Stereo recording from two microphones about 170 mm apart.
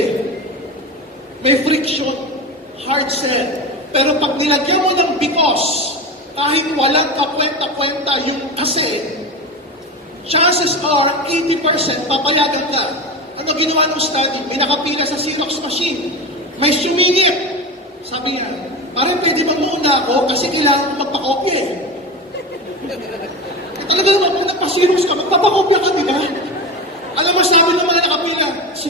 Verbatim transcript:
May friction, hard sell. Pero pag nilagyan mo ng because, kahit walang kakwenta-kwenta yung kasi, chances are eighty percent papayagan ka. Ano ginawa ng study? May nakapila sa Xerox machine. May sumingit. Sabi niya, parang pwede ba muna ako kasi kailangan ko magpakopya eh. Talaga naman, kung nagpa-Xerox ka, magpapakopya ka, di ba? Alam mo, sabi ng mga nakapila,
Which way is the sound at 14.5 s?
35° right (ahead or behind).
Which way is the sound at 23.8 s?
35° right (ahead or behind).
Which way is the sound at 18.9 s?
35° right (ahead or behind).